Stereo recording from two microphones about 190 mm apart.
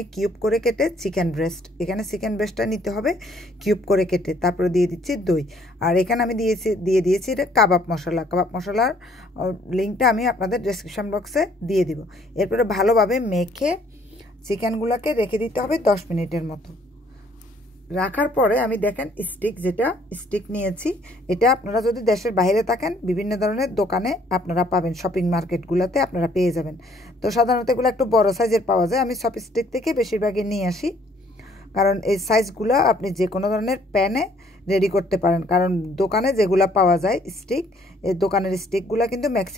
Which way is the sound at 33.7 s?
55° left (ahead or behind).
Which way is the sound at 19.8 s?
10° left (ahead or behind).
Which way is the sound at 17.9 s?
5° left (ahead or behind).